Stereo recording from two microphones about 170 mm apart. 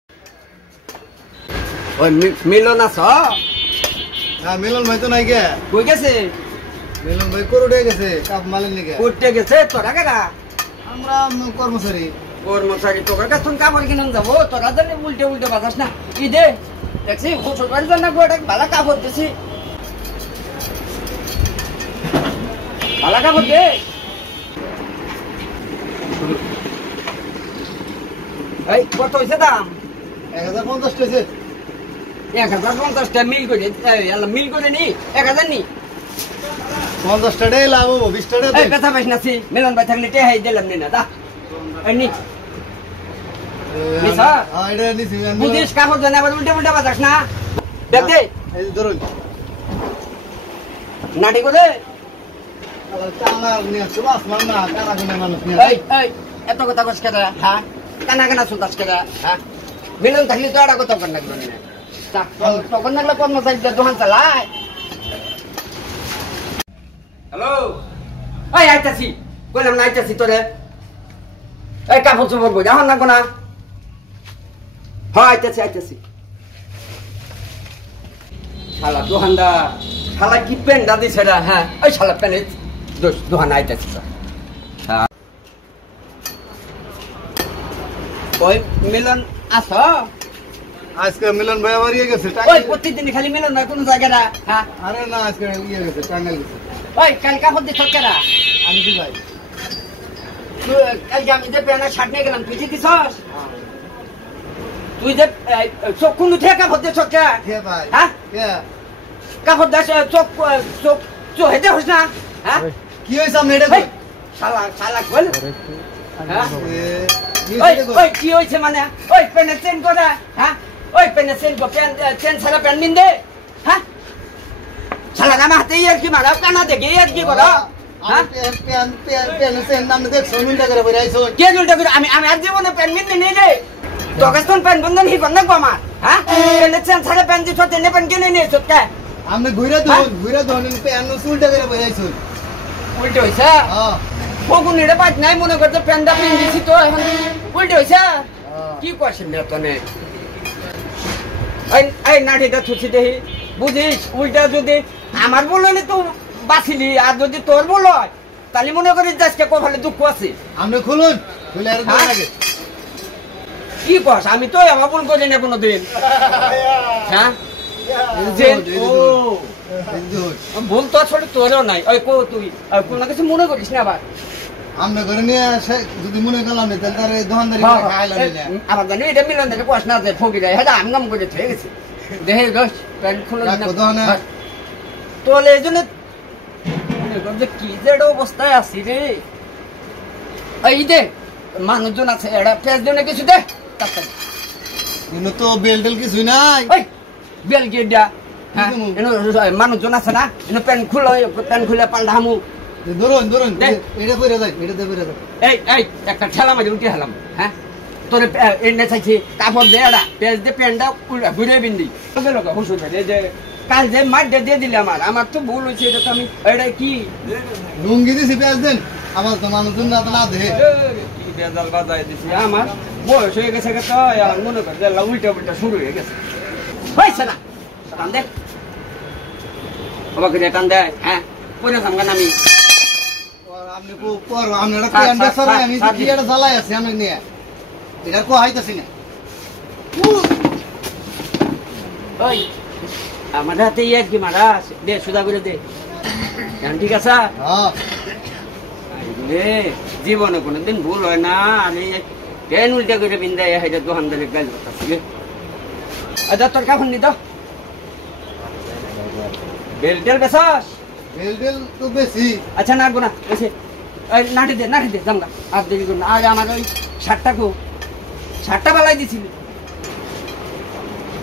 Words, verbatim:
ওই মিলন আছো? হ্যাঁ মিলন ভাই তো নাই গে। কই গেছে? মিলন ভাই কোরটে গেছে কাপ মালের নিকে। কোরটে গেছে তোরা কেডা? আমরা কর্মচারী। কর্মচারী তোর কাছ থেকে কাপড় কিনন যাব তোরা জানি উল্টে উল্টে বাজাস না। কি দে দেখছি শ্বশুর বাড়ির জন্য গোটা ভালো কাপড় দিছি। ভালো কাপড় দে। এই কত হইছে দাম? এক হাজার পঞ্চাশ হইছে। এক হাজার পঞ্চাশটা মিল করে মিল করে নি এক হাজার নি পঞ্চাশ টাকাই লাভ হবো বিশ টাকা ব্যথা পাইস না। মিলন ভাই থাকলে টেহাই দিলাম নি না দা বুঝিস কাপড় জানে আবার উল্টে উল্টে বাজাস না। দেখে ধরুন নাটি করে এত কথা কস কেটে হ্যাঁ কানা কানা শুনতাস কেটে হ্যাঁ মিলন থাকলে তো একটা কথা কর লাগবে না তখন লাগলে কর্মচারীদের দোকান চালায়। হ্যালো এই আইতাছি কইলাম না আইতাছি তোরে। এই কাপড় চোপড় বই এখন লাগবো না। হ্যাঁ আইতাছি আইতাছি। শালা দোকানদার শালা কি প্যান্ট দাদি সেটা হ্যাঁ ওই শালা প্যান্ট দোকান আইতাছি তো। হ্যাঁ ওই মিলন আস? আজকে মিলন ভাই আবার ইয়ে গেছে। ওই প্রতিদিন খালি মিলন ভাই কোন জায়গায় না? হ্যাঁ আরে না আজকে ইয়ে গেছে টাঙ্গাইল গেছে। ওই কাল কাপড় দিছ কেডা? আমি দি ভাই। তুই কাল আমি যে প্যান্ট শার্ট নিয়ে গেলাম তুই দিছস? তুই যে চোখ কোন উঠে কাপড় দিছ কে? হে ভাই হ্যাঁ কে কাপড় দাস চোখ চোখ চোখ হেতে হস না? হ্যাঁ কি হইছে আমি এটা কই শালা শালা বল হ্যাঁ ওই ওই কি হইছে মানে ওই প্যান্ট চেঞ্জ করে হ্যাঁ ওই প্যান্ট চেঞ্জ কর প্যান্ট চেঞ্জ সারা প্যান্ট নিন দে হ্যাঁ শালা না হাতে ইয়ার কি মারা কানা দেখে ইয়ার কি করো হ্যাঁ প্যান্ট প্যান্ট প্যান্ট চেঞ্জ নাম দেখ সনুনটা করে বইরাইছো কে উল্টা করে আমি আমি আজ জীবনে প্যান্ট নিন নেই রে তো কাস্তন প্যান্ট বন্ধন হি বন্ধ কো আমার হ্যাঁ প্যান্ট চেঞ্জ সারা প্যান্ট দিছ তেনে প্যান্ট কেনে নিয়ে সত্যা আমনে ঘুরে দন ঘুরে দন প্যান্ট উল্টা করে বইরাইছো উল্টা হইছে হ্যাঁ ফগুন এড়ে পাঁচ নাই মনে করতে প্যান্টটা পিন দিছি তো এখন উল্টা হইছে কি কইছেন না তনে এই এই নাটিটা ছুছি দেহি বুঝিস উল্টা যদি আমার বললে তো বাছিলি আর যদি তোর বল হয় তাহলে মনে করিস আজকে কপালে দুঃখ আছে। আপনি খুলুন খুলে আর দাও আগে কি কস আমি তো আমার ভুল করি না কোনোদিন হ্যাঁ জেন ও ভুল তো ছোট তোরও নাই ওই কো তুই কোনো কিছু মনে করিস না আবার আমনে করে নিয়ে যদি মনে করলাম না তাহলে তার দোকানদারি খাইলাম না আবার জানি এটা মিলন থেকে কষ্ট না যায় ফকি যায় হ্যাঁ আমি নাম করে ঠিক আছে দেখে দোষ প্যান্ট খুলে না দোকানে তো এই জন্য যে কি যে অবস্থায় আছি রে এই দে মানুষজন আছে এটা পেজ দিনে কিছু দে ইনো তো বেলটেল কিছু নাই ওই বেল গিয়ে দা হ্যাঁ ইনো মানুষজন আছে না ইনো প্যান্ট খুলে প্যান্ট খুলে পাল্টা হামু ধরুন ধরুন এটা কইরা যাই এটা দে কইরা যাই এই এই একটা ঠেলা মারি উঠে হলাম হ্যাঁ তোরে এনে চাইছি কাপড় দে এডা পেজ দে প্যান্টটা ঘুরে বিন্দি গেল কা হুসুর ভাই যে কাল যে মার দিয়ে দিলে আমার আমার তো ভুল হইছে এটা তো আমি এটা কি লুঙ্গি দিছি পেজ দেন আমার তো মানুষজন না না দে কি বেজাল বাজায় দিছি আমার বয়স হয়ে গেছে তো মনে কর যে উল্টা উল্টা শুরু হয়ে গেছে হইছে না টান দে আমাকে টান দে হ্যাঁ পরে সামগান আমি আপনি কো পর আমরা প্যান্ট সরাই আমি কি এটা জ্বালাই আছে আমি নিয়ে এটা কো হাইতাছি না ওই আমার হাতে ইয়ার কি মারা দে সুদা করে দে কেন ঠিক আছে হ্যাঁ রে জীবনে কোনদিন ভুল হয় না আমি কেন উল্টা করে বিন্দা এটা দোকানদারে গাল করতেছি আচ্ছা তোর কাপড় নি দাও বেলটেল বেসাস বেলটেল তো বেশি আচ্ছা না গোনা এসে এই নাটি দে নাটি দে জামগা আর দেরি করুন আজ আমার ওই শার্টটা কো শার্টটা বালাই দিছিলি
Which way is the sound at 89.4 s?
15° left (ahead or behind).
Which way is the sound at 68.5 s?
20° left (ahead or behind).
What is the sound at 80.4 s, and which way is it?
A man's voice, 20° left (ahead or behind).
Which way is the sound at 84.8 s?
20° left (ahead or behind).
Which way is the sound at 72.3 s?
25° left (ahead or behind).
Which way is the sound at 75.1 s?
20° left (ahead or behind).